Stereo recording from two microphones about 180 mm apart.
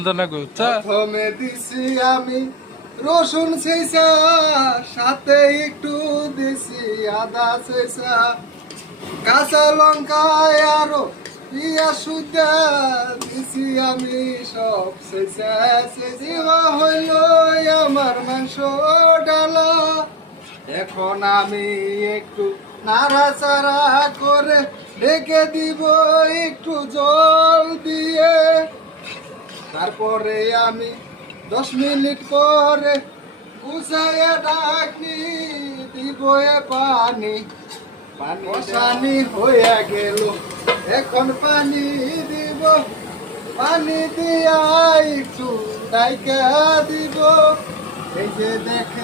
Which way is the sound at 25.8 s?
55° right (ahead or behind).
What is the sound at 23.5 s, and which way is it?
Speech, 50° right (ahead or behind).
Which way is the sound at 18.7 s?
75° right (ahead or behind).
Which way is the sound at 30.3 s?
75° right (ahead or behind).